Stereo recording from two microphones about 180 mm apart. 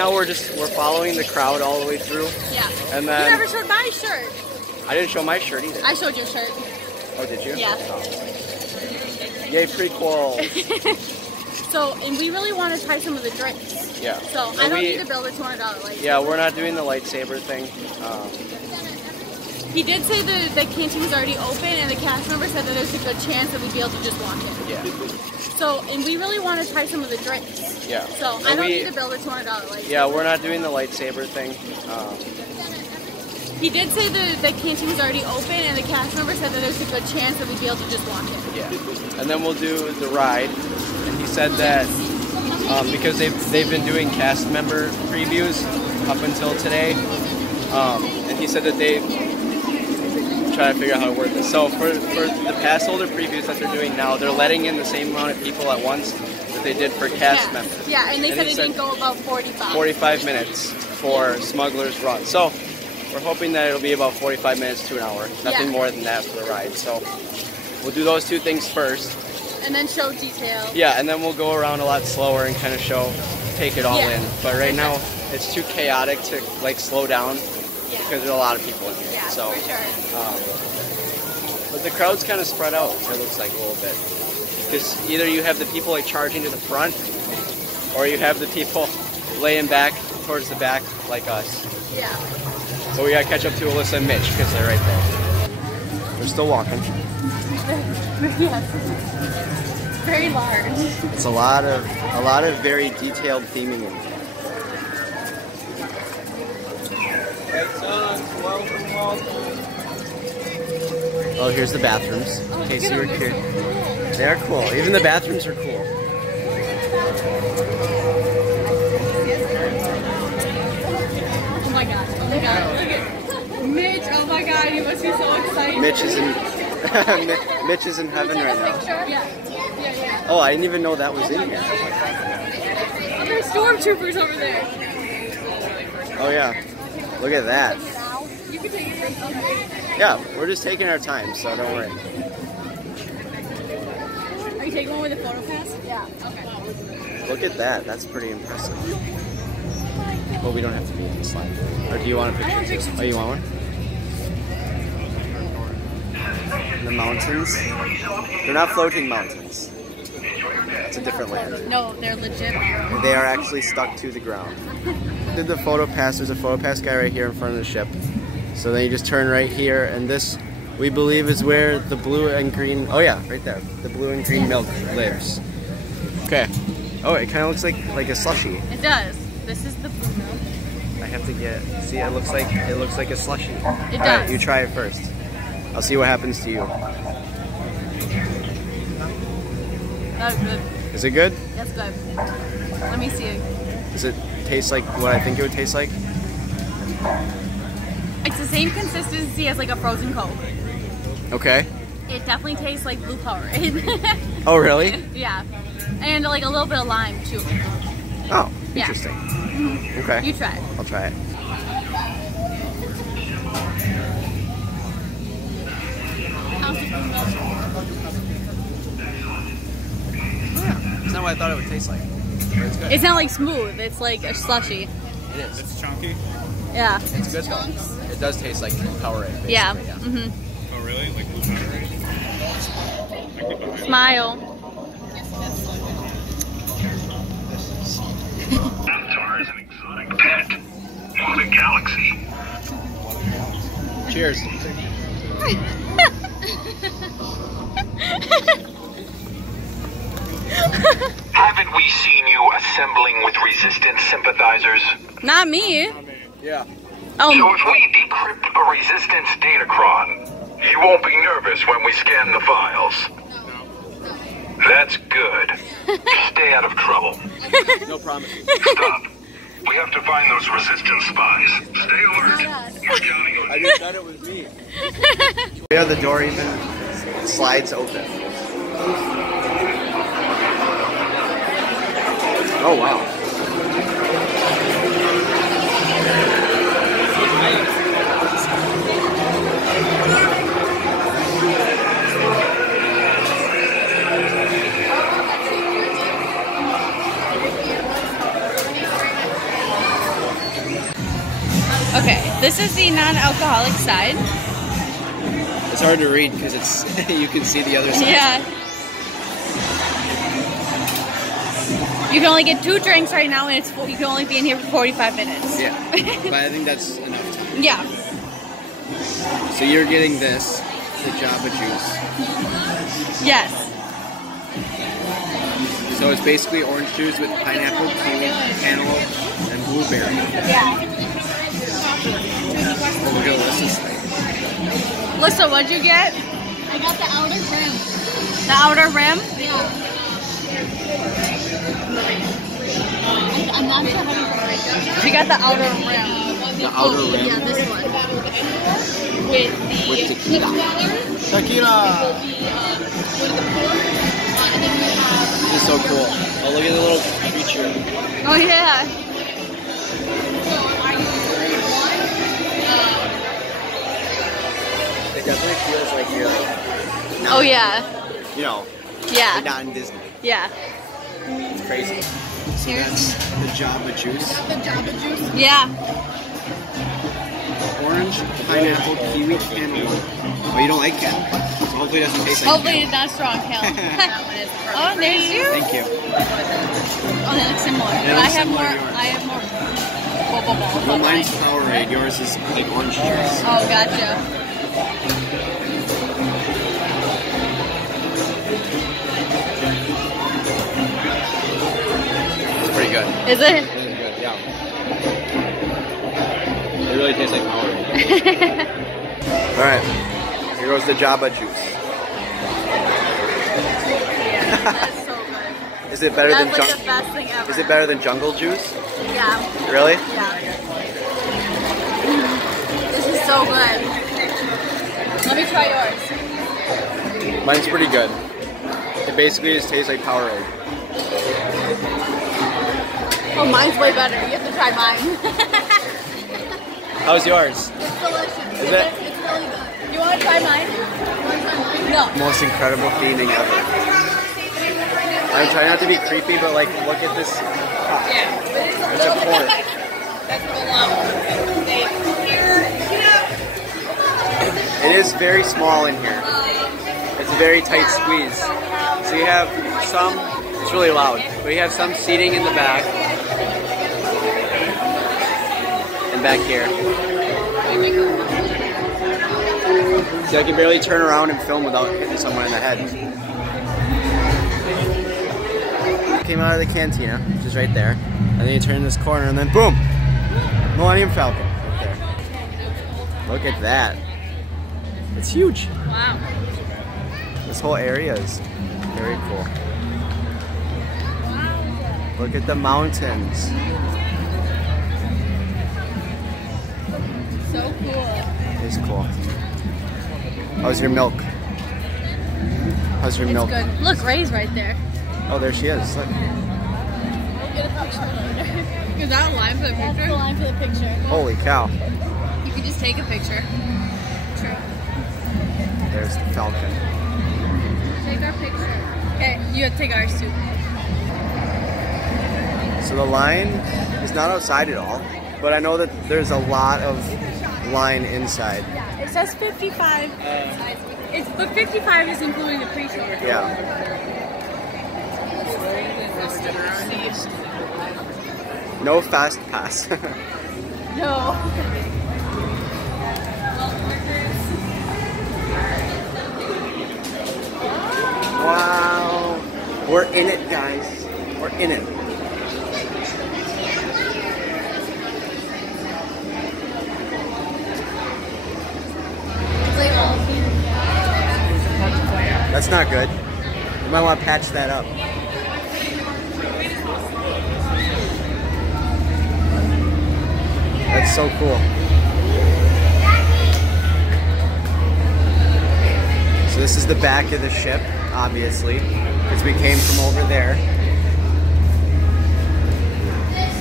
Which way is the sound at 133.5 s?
70° right (ahead or behind).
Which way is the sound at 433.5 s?
10° right (ahead or behind).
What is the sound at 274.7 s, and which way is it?
Speech, 5° right (ahead or behind).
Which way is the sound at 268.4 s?
10° right (ahead or behind).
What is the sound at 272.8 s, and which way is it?
Speech, 70° right (ahead or behind).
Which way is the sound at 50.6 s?
5° left (ahead or behind).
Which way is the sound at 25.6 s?
25° right (ahead or behind).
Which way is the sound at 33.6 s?
35° right (ahead or behind).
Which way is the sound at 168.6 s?
25° right (ahead or behind).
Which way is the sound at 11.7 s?
25° right (ahead or behind).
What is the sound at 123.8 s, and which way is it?
Chatter, 60° right (ahead or behind).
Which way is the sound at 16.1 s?
5° left (ahead or behind).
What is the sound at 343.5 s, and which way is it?
Speech, 30° right (ahead or behind).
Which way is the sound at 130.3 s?
25° right (ahead or behind).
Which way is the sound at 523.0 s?
20° right (ahead or behind).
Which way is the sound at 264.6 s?
10° right (ahead or behind).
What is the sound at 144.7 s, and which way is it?
A woman's voice, 70° right (ahead or behind).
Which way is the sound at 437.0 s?
30° right (ahead or behind).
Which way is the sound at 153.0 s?
25° right (ahead or behind).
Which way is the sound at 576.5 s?
25° right (ahead or behind).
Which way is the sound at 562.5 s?
15° right (ahead or behind).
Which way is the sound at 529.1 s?
20° left (ahead or behind).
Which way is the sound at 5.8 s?
25° right (ahead or behind).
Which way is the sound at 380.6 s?
55° left (ahead or behind).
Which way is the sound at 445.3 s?
20° right (ahead or behind).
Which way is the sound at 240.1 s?
Centre (ahead or behind).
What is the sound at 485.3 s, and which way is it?
Speech, 30° right (ahead or behind).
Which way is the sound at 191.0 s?
20° right (ahead or behind).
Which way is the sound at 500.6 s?
20° right (ahead or behind).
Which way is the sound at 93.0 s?
5° left (ahead or behind).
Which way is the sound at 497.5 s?
50° left (ahead or behind).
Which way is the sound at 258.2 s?
15° right (ahead or behind).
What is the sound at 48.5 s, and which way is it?
Speech, centre (ahead or behind).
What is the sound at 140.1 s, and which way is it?
Speech, 25° right (ahead or behind).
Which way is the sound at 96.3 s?
20° right (ahead or behind).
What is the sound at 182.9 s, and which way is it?
Speech, 10° right (ahead or behind).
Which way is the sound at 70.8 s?
5° left (ahead or behind).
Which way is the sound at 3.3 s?
15° right (ahead or behind).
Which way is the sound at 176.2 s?
5° right (ahead or behind).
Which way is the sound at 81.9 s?
5° left (ahead or behind).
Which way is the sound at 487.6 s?
15° right (ahead or behind).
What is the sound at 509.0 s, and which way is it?
Speech, 65° right (ahead or behind).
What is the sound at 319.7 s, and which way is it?
Speech, 60° left (ahead or behind).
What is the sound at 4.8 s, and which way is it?
Speech, 5° left (ahead or behind).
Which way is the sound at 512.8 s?
55° right (ahead or behind).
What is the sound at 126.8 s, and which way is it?
Speech, 25° right (ahead or behind).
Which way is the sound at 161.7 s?
50° right (ahead or behind).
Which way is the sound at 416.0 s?
15° right (ahead or behind).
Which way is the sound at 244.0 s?
50° left (ahead or behind).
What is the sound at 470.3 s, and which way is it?
Speech, 30° right (ahead or behind).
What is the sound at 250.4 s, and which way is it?
Speech, 15° right (ahead or behind).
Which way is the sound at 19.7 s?
35° right (ahead or behind).